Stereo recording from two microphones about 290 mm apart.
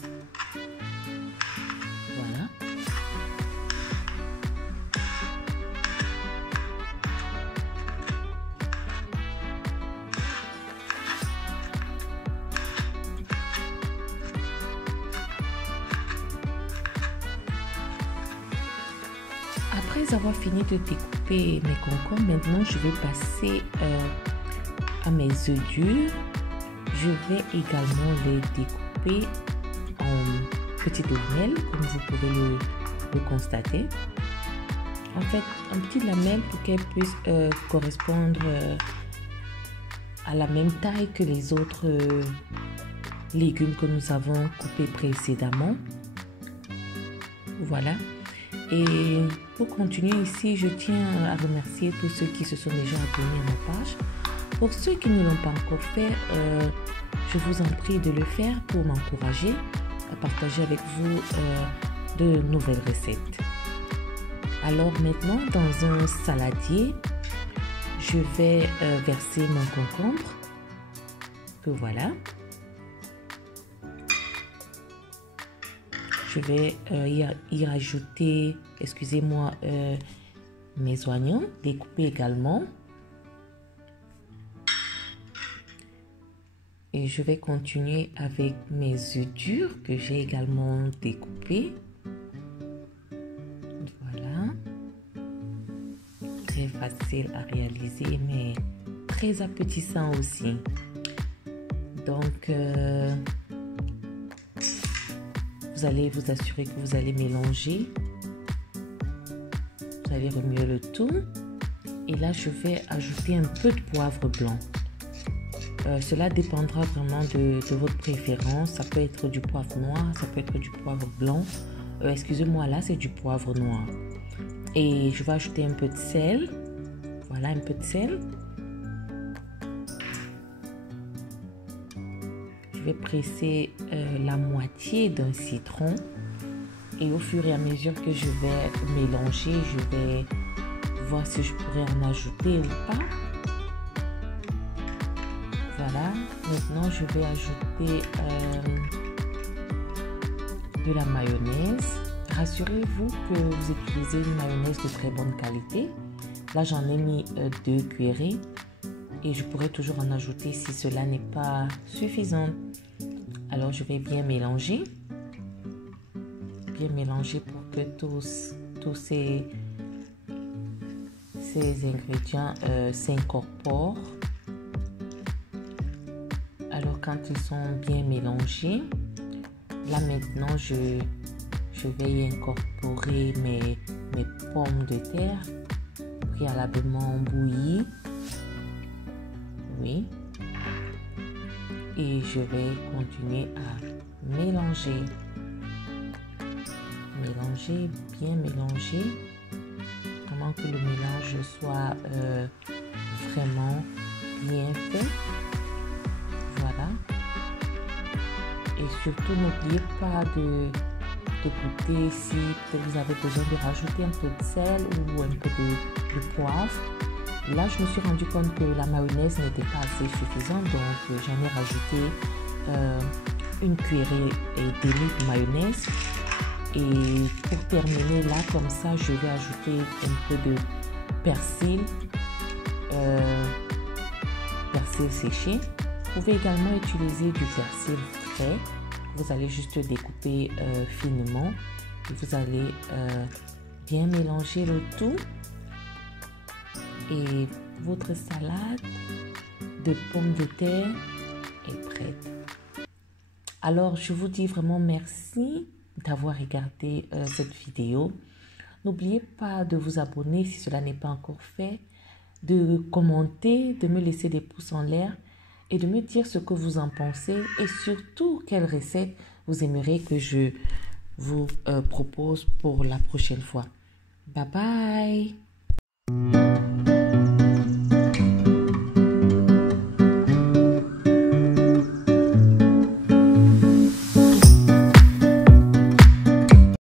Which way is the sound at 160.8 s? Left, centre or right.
Left.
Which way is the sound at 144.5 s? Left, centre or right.
Centre.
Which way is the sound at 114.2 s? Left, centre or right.
Left.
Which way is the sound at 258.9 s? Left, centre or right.
Left.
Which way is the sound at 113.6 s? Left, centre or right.
Left.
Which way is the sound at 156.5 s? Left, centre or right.
Left.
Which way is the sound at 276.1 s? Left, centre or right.
Centre.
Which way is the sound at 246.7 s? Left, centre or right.
Centre.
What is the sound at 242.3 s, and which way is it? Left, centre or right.
A woman's voice, left.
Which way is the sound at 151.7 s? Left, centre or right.
Centre.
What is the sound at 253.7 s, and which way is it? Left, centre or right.
A woman's voice, left.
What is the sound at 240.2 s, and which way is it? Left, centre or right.
A woman's voice, left.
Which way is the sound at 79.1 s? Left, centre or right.
Left.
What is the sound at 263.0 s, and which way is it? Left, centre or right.
Speech, left.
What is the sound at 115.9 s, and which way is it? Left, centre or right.
Speech, left.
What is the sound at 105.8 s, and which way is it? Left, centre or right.
Speech, left.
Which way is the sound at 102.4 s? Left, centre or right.
Left.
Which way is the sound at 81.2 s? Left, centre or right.
Left.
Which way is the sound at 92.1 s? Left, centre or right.
Centre.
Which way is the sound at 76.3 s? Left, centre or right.
Left.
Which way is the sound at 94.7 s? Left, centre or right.
Centre.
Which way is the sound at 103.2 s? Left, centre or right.
Centre.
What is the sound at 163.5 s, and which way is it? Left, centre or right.
Speech, left.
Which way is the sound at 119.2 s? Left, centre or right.
Left.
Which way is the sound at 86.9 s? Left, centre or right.
Left.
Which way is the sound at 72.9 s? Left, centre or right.
Centre.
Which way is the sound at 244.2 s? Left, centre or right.
Left.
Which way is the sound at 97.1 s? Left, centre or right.
Left.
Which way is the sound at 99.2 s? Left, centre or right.
Left.